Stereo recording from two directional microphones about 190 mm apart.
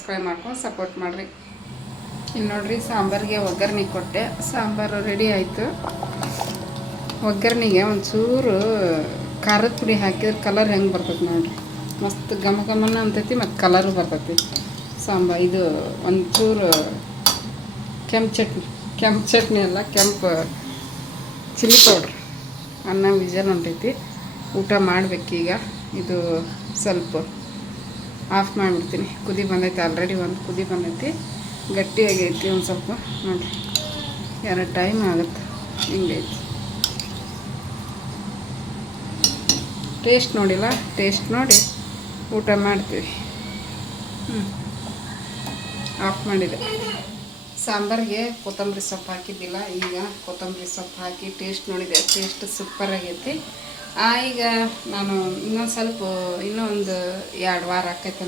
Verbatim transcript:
Fry ಮಾಡ್ಕೊಂಡು support ಮಾಡಿರಿ. ಇನ್ನು ನೋಡಿರಿ ಸಾಂಬಾರಿಗೆ ಒಗ್ಗರಣೆ ಕೊಟ್ಟೆ. ಸಾಂಬಾರು ರೆಡಿ ಆಯಿತು. ಒಗ್ಗರಣೆಗೆ ಒಂಚೂರು ಖಾರದ ಪುಡಿ ಹಾಕಿದ್ರೆ ಕಲರ್ ಹೆಂಗೆ ಬರ್ತೈತೆ ನೋಡಿರಿ, ಮಸ್ತ್ ಘಮ ಘಮನ ಅಂತೈತಿ ಮತ್ತು ಕಲರು ಬರ್ತೈತಿ. ಸಾಂಬಾರು ಇದು ಒಂಚೂರು ಕೆಂಪು ಚಟ್ನಿ ಕೆಂಪು ಚಟ್ನಿ ಅಲ್ಲ ಕೆಂಪು ಚಿಲ್ಲಿ ಪೌಡ್ರ್. ಅನ್ನ ವಿಜಲ್ ಹೊಂಟೈತಿ, ಊಟ ಮಾಡಬೇಕೀಗ. ಇದು ಸ್ವಲ್ಪ ಆಫ್ ಮಾಡಿಬಿಡ್ತೀನಿ. ಕುದಿ ಬಂದೈತಿ, ಆಲ್ರೆಡಿ ಒಂದು ಕುದಿ ಬಂದೈತಿ, ಗಟ್ಟಿಯಾಗೈತಿ ಒಂದು ಸ್ವಲ್ಪ. ನೋಡಿರಿ ಎರಡು ಟೈಮ್ ಆಗುತ್ತೆ, ಹಿಂಗೈತಿ. ಟೇಸ್ಟ್ ನೋಡಿಲ್ಲ, ಟೇಸ್ಟ್ ನೋಡಿ ಊಟ ಮಾಡ್ತೀವಿ. ಹ್ಞೂ ಆಫ್ ಮಾಡಿದೆ. ಸಾಂಬಾರಿಗೆ ಕೊತ್ತಂಬರಿ ಸೊಪ್ಪು ಹಾಕಿದ್ದಿಲ್ಲ, ಈಗ ಕೊತ್ತಂಬರಿ ಸೊಪ್ಪು ಹಾಕಿ ಟೇಸ್ಟ್ ನೋಡಿದೆ. ಟೇಸ್ಟ್ ಸೂಪರಾಗೈತಿ. ಈಗ ನಾನು ಇನ್ನೊಂದು ಸ್ವಲ್ಪ ಇನ್ನೊಂದು ಎರಡು ವಾರ ಆಕೈತೆ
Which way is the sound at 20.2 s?
20° left (ahead or behind).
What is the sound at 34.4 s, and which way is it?
Speech, 15° left (ahead or behind).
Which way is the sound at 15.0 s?
25° left (ahead or behind).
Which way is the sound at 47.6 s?
Centre (ahead or behind).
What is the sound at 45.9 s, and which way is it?
A woman's voice, 10° left (ahead or behind).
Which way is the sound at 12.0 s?
25° left (ahead or behind).